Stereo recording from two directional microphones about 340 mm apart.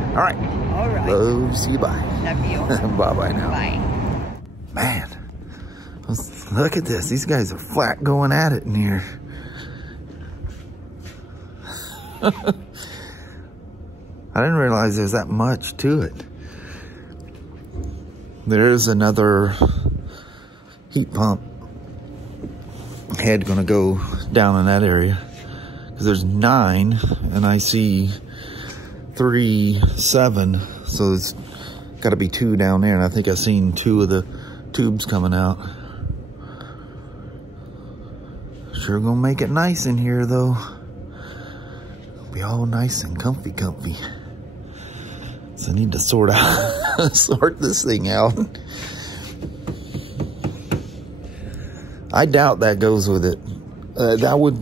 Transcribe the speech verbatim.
All right. All right. Love, see you, bye. Love you. Bye-bye now. Bye. Man, let's look at this. These guys are flat going at it in here. I didn't realize there's that much to it. There's another heat pump head gonna go down in that area. Because there's nine, and I see three, seven. So it's gotta be two down there. And I think I've seen two of the tubes coming out. Sure gonna make it nice in here though. Be all nice and comfy, comfy. So I need to sort out, sort this thing out. I doubt that goes with it. Uh, that would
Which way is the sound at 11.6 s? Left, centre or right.
Centre.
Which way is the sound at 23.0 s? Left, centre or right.
Centre.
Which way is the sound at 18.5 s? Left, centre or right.
Centre.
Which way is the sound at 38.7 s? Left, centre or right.
Centre.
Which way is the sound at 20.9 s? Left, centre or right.
Centre.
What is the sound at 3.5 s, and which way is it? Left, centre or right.
Speech, right.